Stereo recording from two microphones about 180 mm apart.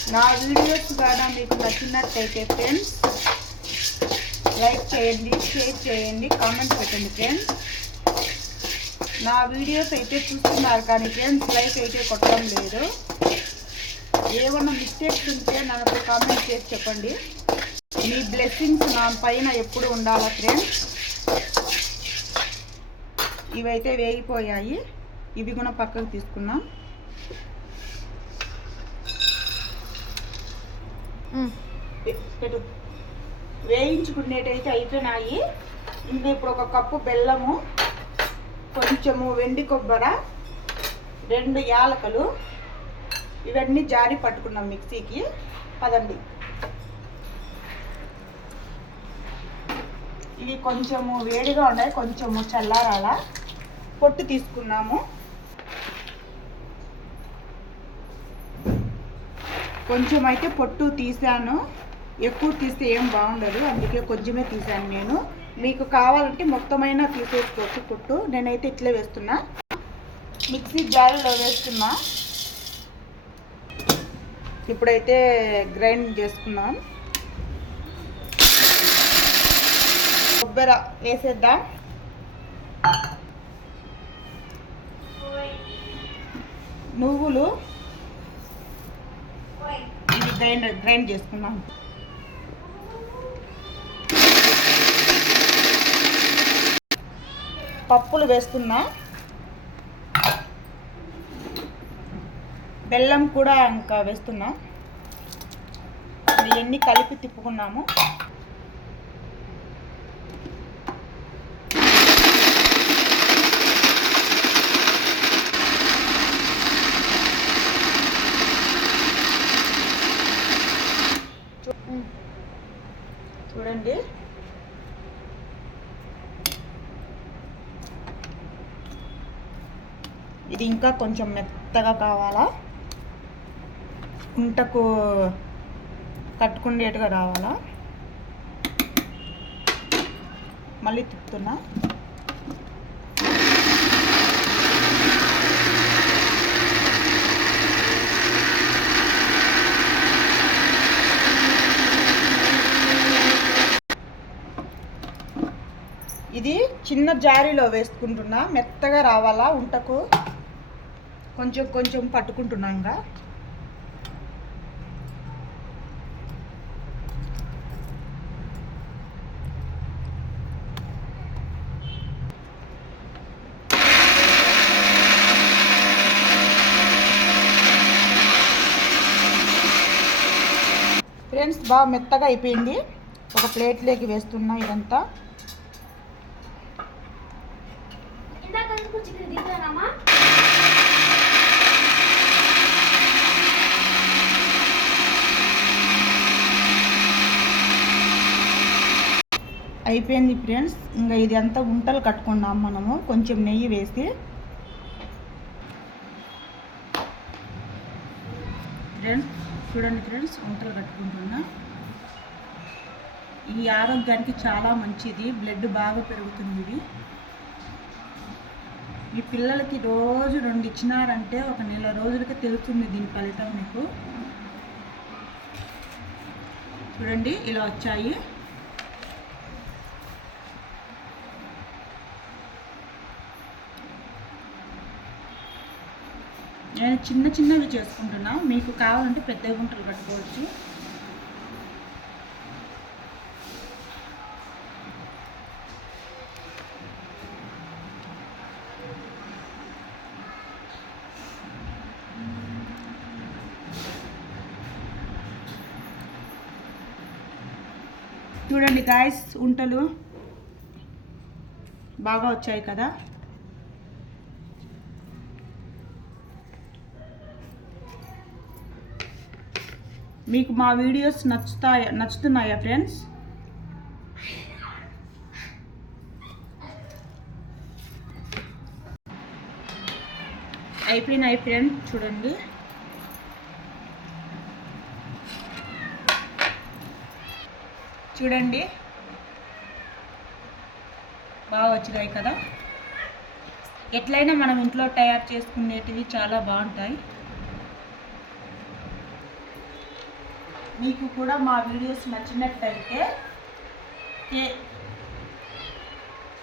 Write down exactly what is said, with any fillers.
నా వీడియోస్ కూడా మీకు నచ్చినట్లయితే ఫ్రెండ్స్ లైక్ చేయండి, షేర్ చేయండి, కామెంట్ పెట్టండి ఫ్రెండ్స్. నా వీడియోస్ అయితే చూస్తున్నారు కానీ ఫ్రెండ్స్ లైక్ అయితే కొట్టడం లేదు. ఏమన్నా మిస్టేక్స్ ఉంటే నాకు కామెంట్ చేసి చెప్పండి. మీ బ్లెస్సింగ్స్ నా పైన ఎప్పుడు ఉండాలా ఫ్రెండ్స్. ఇవైతే వేగిపోయాయి, ఇవి కూడా పక్కకు తీసుకున్నాం. పెట్టు వేయించుకునేటైతే అయిపోయినాయి. ఇంకా ఇప్పుడు ఒక కప్పు బెల్లము, కొంచెము వెండి కొబ్బర, రెండు యాలకలు, ఇవన్నీ జారి పట్టుకున్నాం మిక్సీకి. పదండి, ఇవి కొంచెము వేడిగా ఉన్నాయి, కొంచెము చల్లారాల. పొట్టు తీసుకున్నాము, కొంచెం అయితే పొట్టు తీసాను. ఎక్కువ తీస్తే ఏం బాగుండదు, అందుకే కొంచెమే తీసాను నేను. మీకు కావాలంటే మొత్తమైనా తీసేసుకోవచ్చు పొట్టు. నేనైతే ఇట్లే వేస్తున్నా, మిక్సీ జార్లో వేస్తున్నా. ఇప్పుడైతే గ్రైండ్ చేసుకున్నాం. కొబ్బరి వేసేద్దాం. నువ్వులు ఇవి గ్రైండ్ గ్రైండ్ చేసుకున్నాం. పప్పులు వేస్తున్నా. బెల్లం కూడా ఇంకా వేస్తున్నా. ఇవన్నీ కలిపి తిప్పుకున్నాము. చూడండి, ఇది ఇంకా కొంచెం మెత్తగా కావాలా, ఉంటకు కట్టుకునేట్టుగా రావాలా. మళ్ళీ తిప్పుతున్నా. ఇది చిన్న జారీలో వేసుకుంటున్నా, మెత్తగా రావాలా ఉంటకు. కొంచెం కొంచెం పట్టుకుంటున్నాం. ఇంకా ఫ్రెండ్స్ బాగా మెత్తగా అయిపోయింది. ఒక ప్లేట్లోకి వేస్తున్నా ఇదంతా. అయిపోయింది ఫ్రెండ్స్. ఇంకా ఇది అంతా గుంటలు కట్టుకున్నాం మనము కొంచెం నెయ్యి వేసి. ఫ్రెండ్స్ చూడండి ఫ్రెండ్స్, గుంటలు కట్టుకుంటున్నా. ఈ ఆరోగ్యానికి చాలా మంచిది, బ్లడ్ బాగా పెరుగుతుంది. ఇది మీ పిల్లలకి రోజు రెండు ఇచ్చినారంటే ఒక నెల రోజులకే తెలుస్తుంది దీని ఫలితం మీకు. చూడండి ఇలా వచ్చాయి. నేను చిన్న చిన్నవి చేసుకుంటున్నా, మీకు కావాలంటే పెద్ద గుంటలు కట్టుకోవచ్చు. చూడండి గాయ్స్, ఉంటలు బాగా వచ్చాయి కదా. మీకు మా వీడియోస్ నచ్చుతాయా నచ్చుతున్నాయా ఫ్రెండ్స్? అయిపోయినాయి ఫ్రెండ్స్. చూడండి చూడండి బాగా వచ్చినాయి కదా. ఎట్లయినా మనం ఇంట్లో తయారు చేసుకునేటివి చాలా బాగుంటాయి. మీకు కూడా మా వీడియోస్ నచ్చినట్టయితే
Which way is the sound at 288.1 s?
60° left (ahead or behind).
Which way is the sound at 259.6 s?
45° left (ahead or behind).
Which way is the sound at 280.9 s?
65° left (ahead or behind).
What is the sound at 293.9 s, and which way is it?
A woman's voice, 55° left (ahead or behind).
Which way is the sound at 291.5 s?
55° left (ahead or behind).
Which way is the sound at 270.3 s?
80° left.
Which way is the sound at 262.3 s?
55° left (ahead or behind).